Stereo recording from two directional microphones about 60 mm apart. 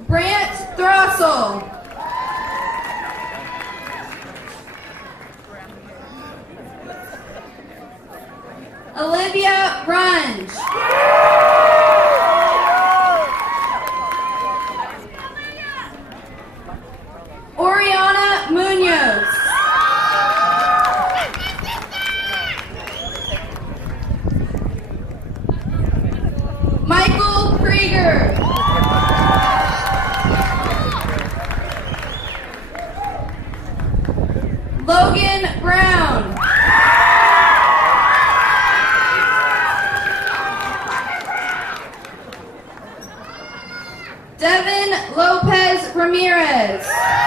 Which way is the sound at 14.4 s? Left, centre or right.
Right.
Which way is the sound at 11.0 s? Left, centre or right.
Right.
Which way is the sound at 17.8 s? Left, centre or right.
Right.